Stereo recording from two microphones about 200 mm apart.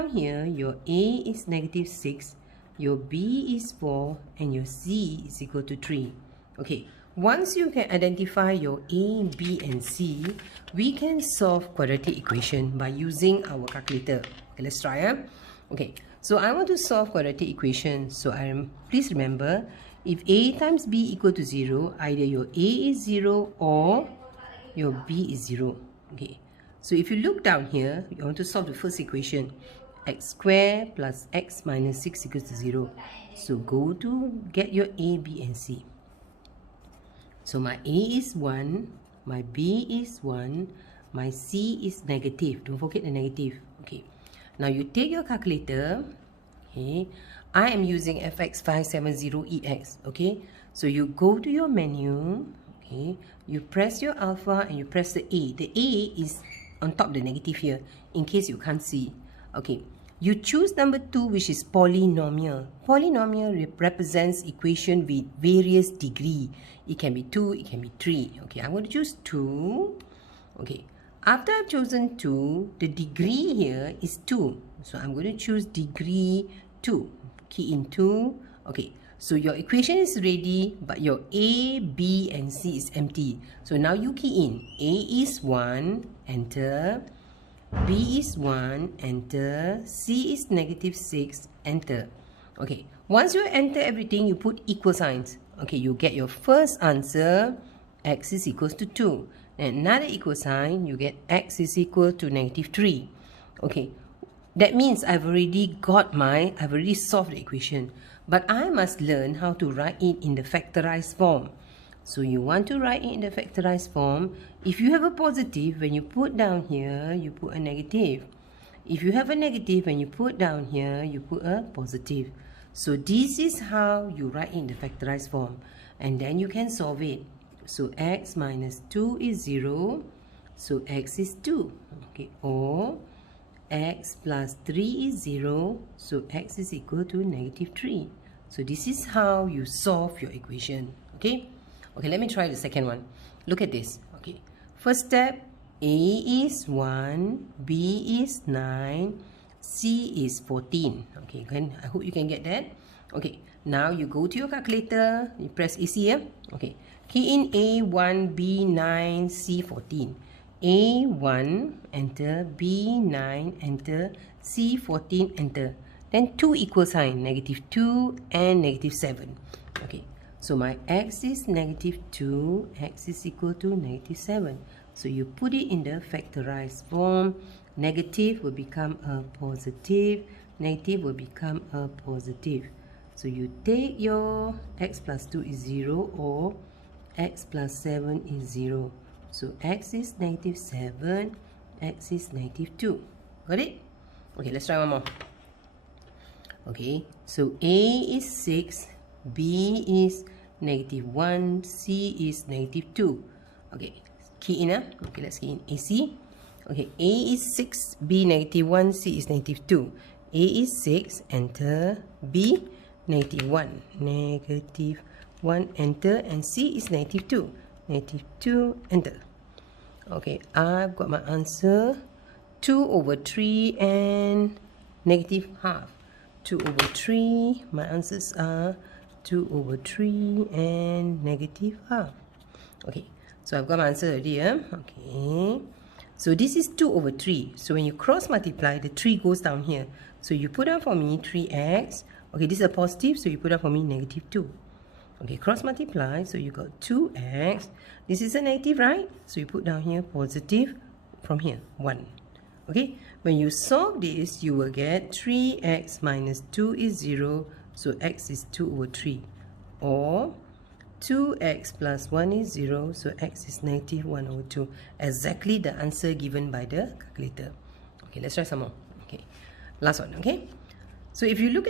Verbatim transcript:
Here, your A is negative six, your B is four, and your C is equal to three. Okay, once you can identify your A, B, and C, we can solve quadratic equation by using our calculator. Okay, let's try. Huh? Okay, so I want to solve quadratic equation. So I please remember, if A times B equal to zero, either your A is zero or your B is zero. Okay, so if you look down here, you want to solve the first equation. X squared plus x minus six equals to zero. So go to get your A, B, and C. So my A is one, my B is one, my C is negative. Don't forget the negative. Okay. Now you take your calculator. Okay. I am using F X five seven zero E X. Okay. So you go to your menu. Okay. You press your alpha and you press the A. The A is on top of the negative here, in case you can't see. Okay, you choose number two, which is polynomial. Polynomial rep represents equation with various degree. It can be two, it can be three. Okay, I'm going to choose two. Okay, after I've chosen two, the degree here is two. So I'm going to choose degree two. Key in two. Okay, so your equation is ready, but your A, B, and C is empty. So now you key in. A is one, enter. B is one, enter. C is negative six, enter. Okay, once you enter everything, you put equal signs. Okay, you get your first answer, x is equals to two. And another equal sign, you get x is equal to negative three. Okay, that means I've already got my, I've already solved the equation. But I must learn how to write it in the factorized form. So you want to write it in the factorized form. If you have a positive, when you put down here, you put a negative. If you have a negative, when you put down here, you put a positive. So this is how you write in the factorized form. And then you can solve it. So x minus two is zero. So x is two. Okay. Or x plus three is zero. So x is equal to negative three. So this is how you solve your equation. Okay. Okay, let me try the second one. Look at this. Okay, first step, A is one, B is nine, C is fourteen. Okay, can, I hope you can get that. Okay, now you go to your calculator, you press E C here. Okay, key in A one, B nine, C fourteen. A one, enter, B nine, enter, C fourteen, enter. Then two equal sign, negative two and negative seven. Okay. So my x is negative two, x is equal to negative seven. So you put it in the factorized form. Negative will become a positive. Negative will become a positive. So you take your x plus two is zero or x plus seven is zero. So x is negative seven, x is negative two. Got it? Okay, let's try one more. Okay, so A is six. B is negative one, C is negative two. Okay, key in. Uh? Okay, let's key in A C. Okay, A is six, B negative one, C is negative two. A is six, enter. B, negative one, negative one, enter. And C is negative two, negative two, enter. Okay, I've got my answer. two over three and negative half. two over three, my answers are two over three and negative half. Okay, so I've got my answer already. Eh? Okay, so this is two over three. So when you cross multiply, the three goes down here. So you put down for me three x. Okay, this is a positive, so you put down for me negative two. Okay, cross multiply, so you got two x. This is a negative, right? So you put down here positive, from here, one. Okay, when you solve this, you will get three x minus two is zero. So x is two over three. Or two x plus one is zero. So x is negative one over two. Exactly the answer given by the calculator. Okay, let's try some more. Okay, last one. Okay, so if you look at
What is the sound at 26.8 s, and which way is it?
A woman's voice, 55° right (ahead or behind).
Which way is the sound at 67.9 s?
55° right (ahead or behind).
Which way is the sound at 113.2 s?
50° right (ahead or behind).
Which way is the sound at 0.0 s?
55° right (ahead or behind).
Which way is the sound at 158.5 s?
55° right (ahead or behind).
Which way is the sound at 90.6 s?
55° right (ahead or behind).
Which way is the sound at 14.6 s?
60° right (ahead or behind).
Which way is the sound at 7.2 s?
55° right (ahead or behind).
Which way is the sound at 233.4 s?
60° right (ahead or behind).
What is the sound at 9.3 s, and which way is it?
Speech, 15° right (ahead or behind).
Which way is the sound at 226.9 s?
60° right (ahead or behind).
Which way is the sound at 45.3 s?
60° right (ahead or behind).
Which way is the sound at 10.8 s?
60° right (ahead or behind).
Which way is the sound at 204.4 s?
55° right (ahead or behind).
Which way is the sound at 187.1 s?
50° right (ahead or behind).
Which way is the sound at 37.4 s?
50° right (ahead or behind).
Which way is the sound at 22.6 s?
50° right (ahead or behind).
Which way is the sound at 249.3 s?
55° right (ahead or behind).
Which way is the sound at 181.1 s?
50° right (ahead or behind).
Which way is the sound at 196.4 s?
55° right (ahead or behind).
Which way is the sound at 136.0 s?
55° right (ahead or behind).